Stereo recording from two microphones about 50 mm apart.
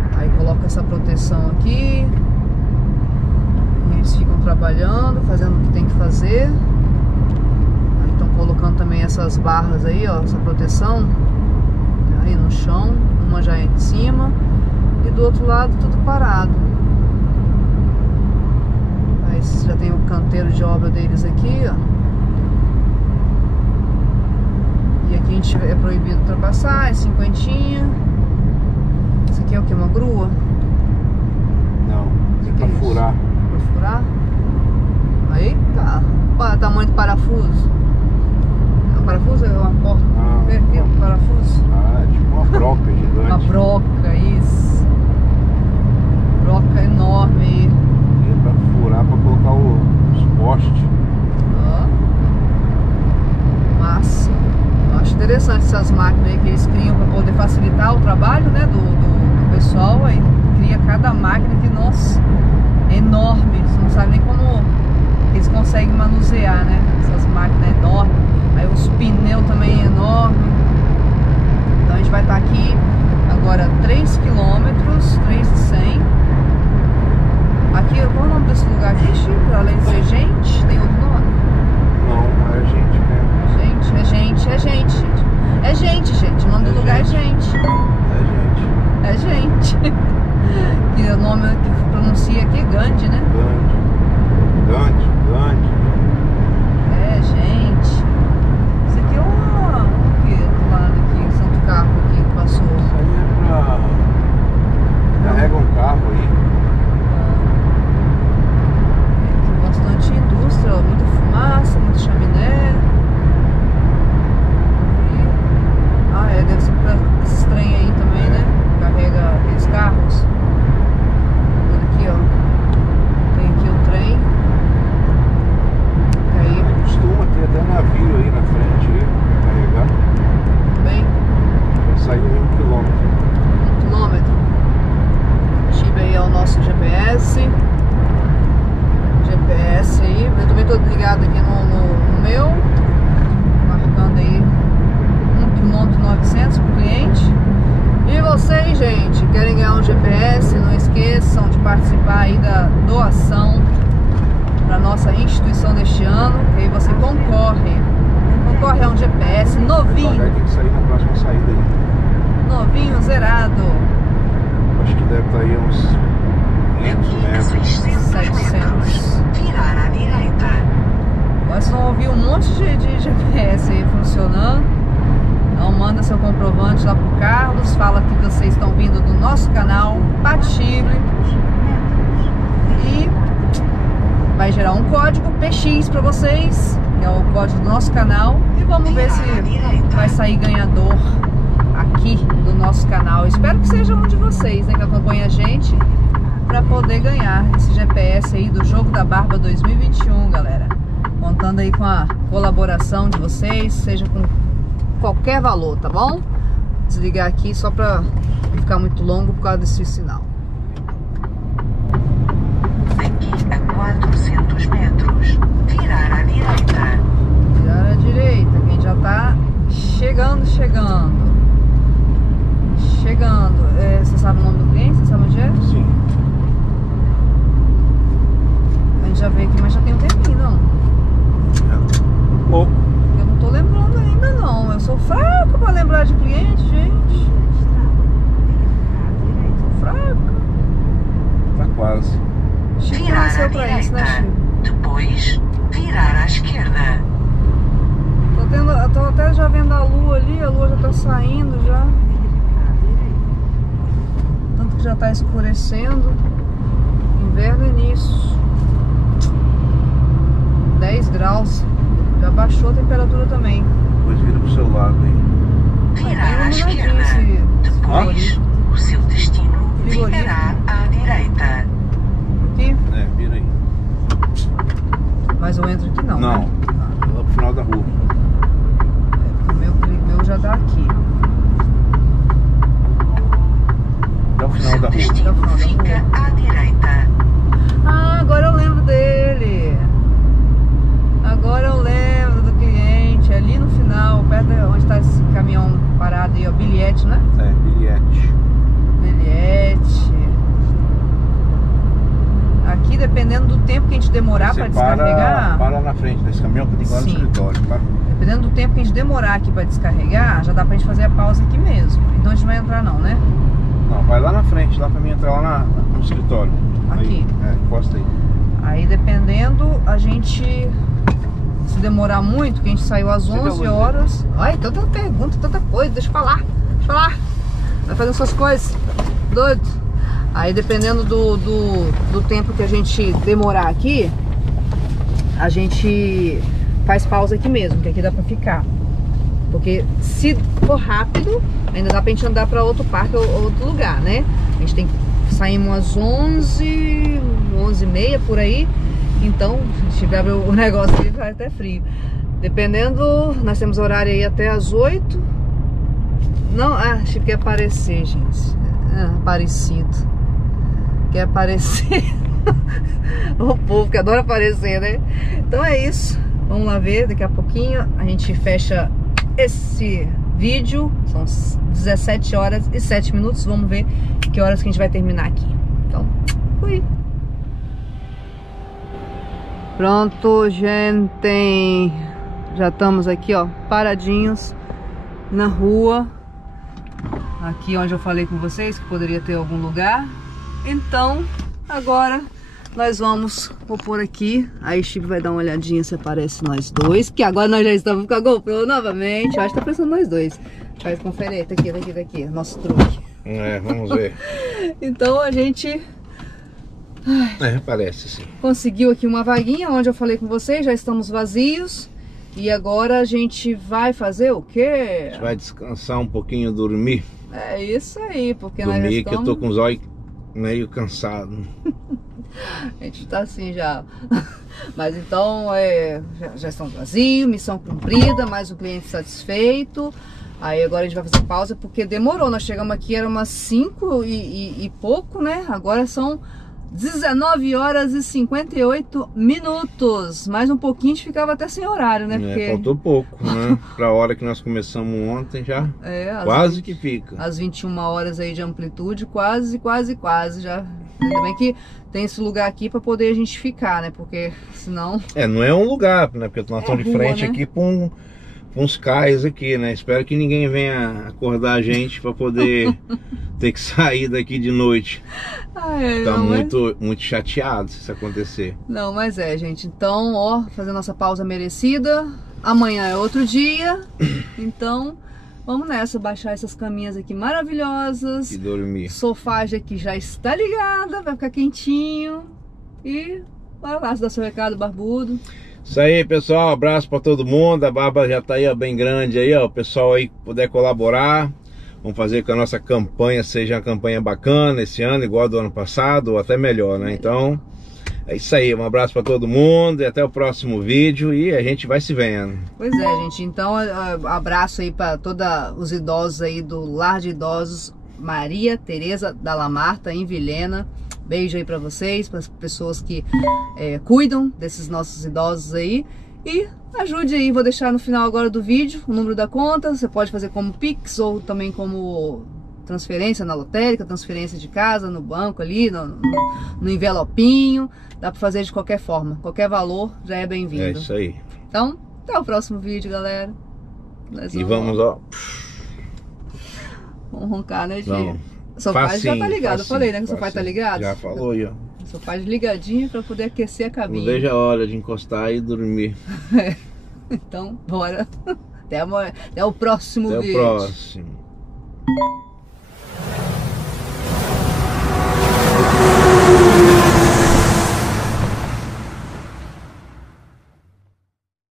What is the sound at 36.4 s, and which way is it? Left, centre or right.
Speech, centre.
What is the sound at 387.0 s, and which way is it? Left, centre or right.
Power windows, left.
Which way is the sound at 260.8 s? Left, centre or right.
Centre.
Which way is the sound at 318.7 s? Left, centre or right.
Centre.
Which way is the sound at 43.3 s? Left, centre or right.
Centre.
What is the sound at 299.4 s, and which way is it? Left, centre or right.
Vehicle, centre.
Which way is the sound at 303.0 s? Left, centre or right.
Centre.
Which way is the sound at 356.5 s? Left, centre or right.
Centre.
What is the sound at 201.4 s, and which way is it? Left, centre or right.
Speech, centre.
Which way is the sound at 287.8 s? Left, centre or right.
Centre.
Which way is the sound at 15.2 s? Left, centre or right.
Centre.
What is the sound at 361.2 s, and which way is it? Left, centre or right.
Speech, centre.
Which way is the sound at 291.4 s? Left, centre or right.
Centre.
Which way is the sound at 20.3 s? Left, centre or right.
Centre.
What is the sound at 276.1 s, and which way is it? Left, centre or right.
Vehicle, centre.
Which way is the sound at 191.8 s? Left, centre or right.
Centre.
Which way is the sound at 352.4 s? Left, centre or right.
Centre.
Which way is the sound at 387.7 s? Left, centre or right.
Left.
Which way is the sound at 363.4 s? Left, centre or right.
Centre.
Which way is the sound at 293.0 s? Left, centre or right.
Centre.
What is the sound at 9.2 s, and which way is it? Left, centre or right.
Speech, centre.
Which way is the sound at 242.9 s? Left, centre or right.
Centre.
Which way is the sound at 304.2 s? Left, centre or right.
Centre.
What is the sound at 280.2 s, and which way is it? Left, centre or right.
Vehicle, centre.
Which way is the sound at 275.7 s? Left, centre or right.
Centre.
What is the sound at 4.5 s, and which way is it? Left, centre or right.
Speech, centre.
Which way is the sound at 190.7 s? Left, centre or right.
Centre.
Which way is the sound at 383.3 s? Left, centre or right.
Centre.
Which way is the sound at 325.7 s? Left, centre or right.
Centre.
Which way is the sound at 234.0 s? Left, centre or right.
Centre.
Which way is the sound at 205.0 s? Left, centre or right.
Centre.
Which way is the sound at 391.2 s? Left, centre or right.
Centre.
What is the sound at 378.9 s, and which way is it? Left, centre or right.
Vehicle, centre.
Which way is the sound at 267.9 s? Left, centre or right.
Centre.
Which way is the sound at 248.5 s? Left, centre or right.
Centre.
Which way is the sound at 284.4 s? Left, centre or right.
Centre.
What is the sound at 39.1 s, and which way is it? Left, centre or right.
Speech, centre.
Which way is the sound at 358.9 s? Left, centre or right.
Centre.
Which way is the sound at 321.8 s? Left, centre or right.
Centre.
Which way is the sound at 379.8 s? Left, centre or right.
Centre.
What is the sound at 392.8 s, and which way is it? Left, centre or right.
Speech, centre.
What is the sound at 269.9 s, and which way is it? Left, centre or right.
Vehicle, centre.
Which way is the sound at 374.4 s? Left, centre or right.
Centre.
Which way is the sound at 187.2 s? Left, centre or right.
Centre.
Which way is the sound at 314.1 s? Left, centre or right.
Centre.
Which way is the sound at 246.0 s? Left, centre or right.
Centre.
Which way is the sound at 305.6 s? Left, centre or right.
Centre.